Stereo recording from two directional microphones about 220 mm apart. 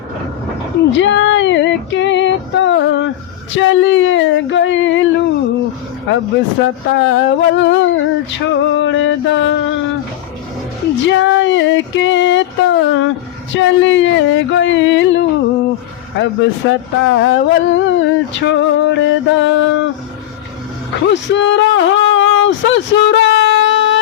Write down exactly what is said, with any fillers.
जाए के तो चलिए गईलू अब सतावल छोड़ दा जाए के तो चलिए गईलू अब सतावल छोड़ दा खुश रहो ससुरा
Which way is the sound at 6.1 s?
60° left (ahead or behind).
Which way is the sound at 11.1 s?
55° left (ahead or behind).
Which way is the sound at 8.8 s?
55° left (ahead or behind).